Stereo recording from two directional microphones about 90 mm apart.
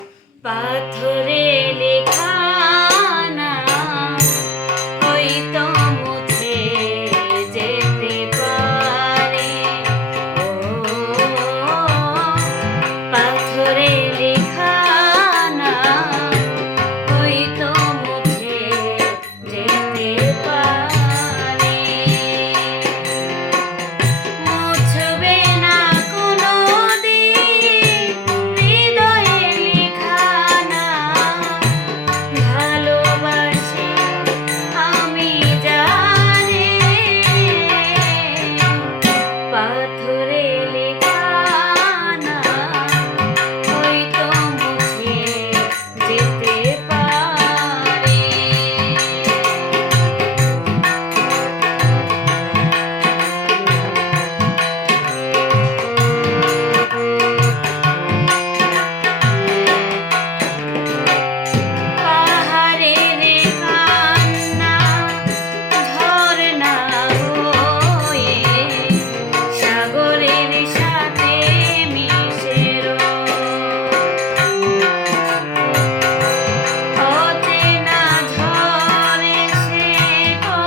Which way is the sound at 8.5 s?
25° right (ahead or behind).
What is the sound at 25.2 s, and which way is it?
Music, 30° right (ahead or behind).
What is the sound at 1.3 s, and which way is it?
Music, 15° right (ahead or behind).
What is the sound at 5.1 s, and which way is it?
Music, 15° right (ahead or behind).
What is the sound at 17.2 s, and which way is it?
Music, 30° right (ahead or behind).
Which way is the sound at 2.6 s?
25° right (ahead or behind).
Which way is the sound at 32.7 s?
30° right (ahead or behind).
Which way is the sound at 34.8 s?
30° right (ahead or behind).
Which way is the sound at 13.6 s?
20° right (ahead or behind).